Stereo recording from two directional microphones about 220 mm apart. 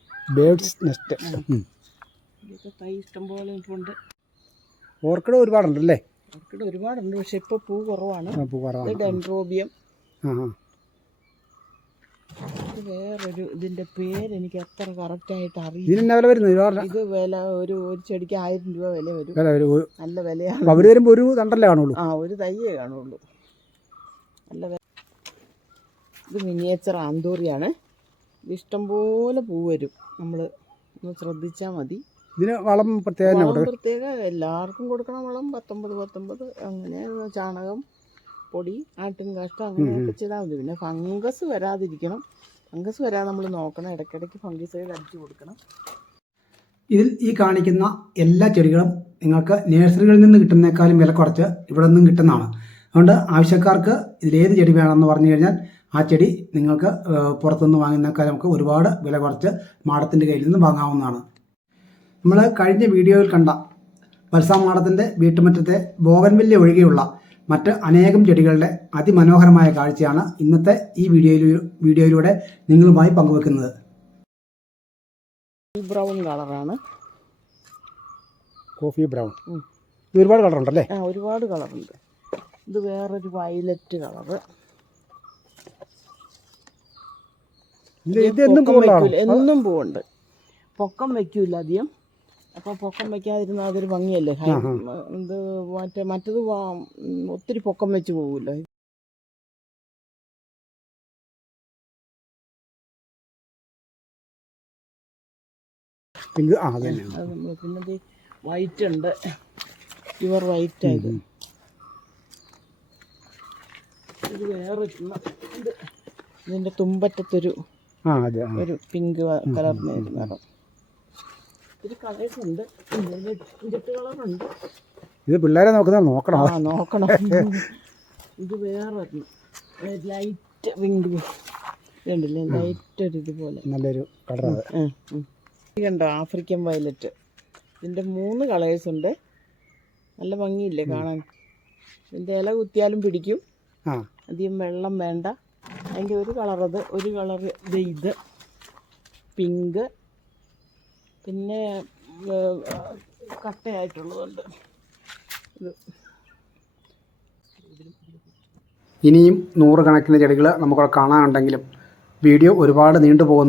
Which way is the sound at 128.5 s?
20° right (ahead or behind).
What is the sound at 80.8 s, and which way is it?
Speech, 15° right (ahead or behind).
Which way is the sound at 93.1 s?
30° right (ahead or behind).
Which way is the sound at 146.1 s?
20° right (ahead or behind).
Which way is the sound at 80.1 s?
5° left (ahead or behind).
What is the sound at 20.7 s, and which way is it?
A man's voice, 10° left (ahead or behind).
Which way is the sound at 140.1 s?
30° right (ahead or behind).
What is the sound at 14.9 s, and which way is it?
Speech, 25° right (ahead or behind).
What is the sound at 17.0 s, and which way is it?
Speech, 25° right (ahead or behind).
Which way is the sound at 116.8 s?
25° right (ahead or behind).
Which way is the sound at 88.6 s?
25° right (ahead or behind).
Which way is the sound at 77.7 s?
20° right (ahead or behind).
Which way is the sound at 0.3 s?
15° left (ahead or behind).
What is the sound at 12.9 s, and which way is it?
Speech, 45° right (ahead or behind).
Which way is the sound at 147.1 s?
30° right (ahead or behind).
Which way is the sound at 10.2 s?
Centre (ahead or behind).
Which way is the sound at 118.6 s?
30° right (ahead or behind).